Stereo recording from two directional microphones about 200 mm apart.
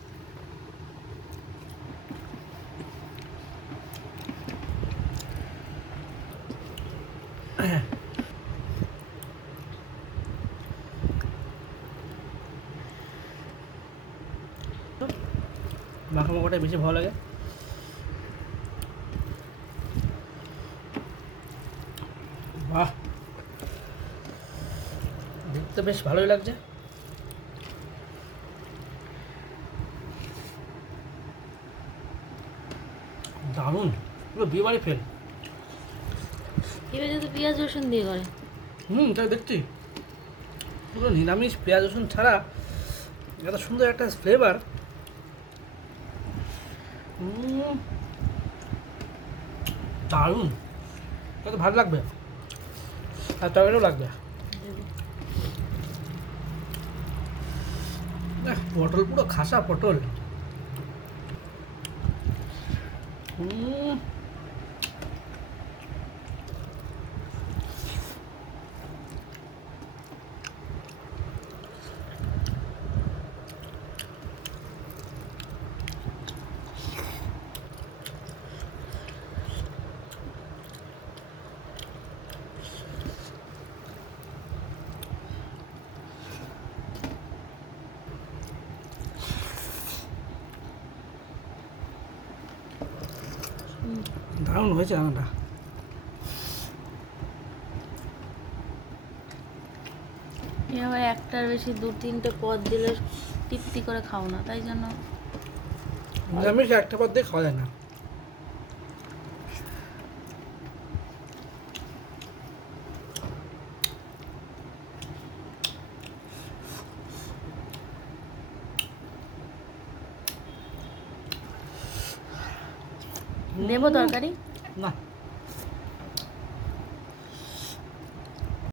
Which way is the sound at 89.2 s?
15° right (ahead or behind).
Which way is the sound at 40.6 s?
50° right (ahead or behind).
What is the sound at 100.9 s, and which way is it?
Speech, 5° right (ahead or behind).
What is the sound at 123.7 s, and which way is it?
Speech, 10° left (ahead or behind).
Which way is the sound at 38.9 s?
50° right (ahead or behind).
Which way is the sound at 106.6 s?
55° right (ahead or behind).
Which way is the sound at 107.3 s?
60° right (ahead or behind).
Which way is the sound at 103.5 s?
Centre (ahead or behind).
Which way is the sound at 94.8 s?
30° right (ahead or behind).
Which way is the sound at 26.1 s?
55° right (ahead or behind).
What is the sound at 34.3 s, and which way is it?
A man's voice, 20° right (ahead or behind).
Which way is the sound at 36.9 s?
5° left (ahead or behind).